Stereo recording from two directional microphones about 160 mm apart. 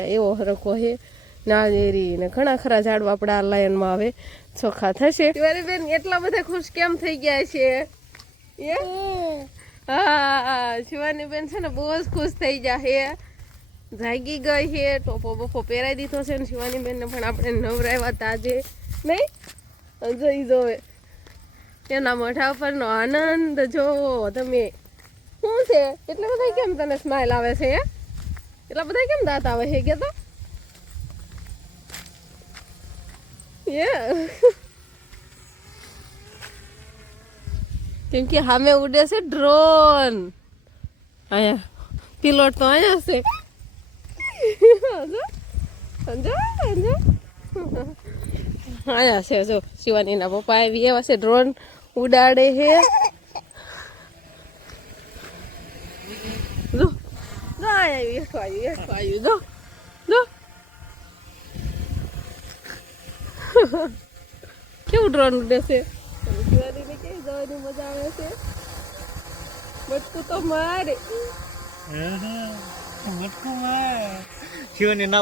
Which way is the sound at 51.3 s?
10° left (ahead or behind).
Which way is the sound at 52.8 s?
70° left (ahead or behind).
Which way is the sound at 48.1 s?
10° right (ahead or behind).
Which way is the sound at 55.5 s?
65° right (ahead or behind).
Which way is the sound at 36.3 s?
10° left (ahead or behind).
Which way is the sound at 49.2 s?
40° left (ahead or behind).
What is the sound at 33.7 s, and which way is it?
Speech, centre (ahead or behind).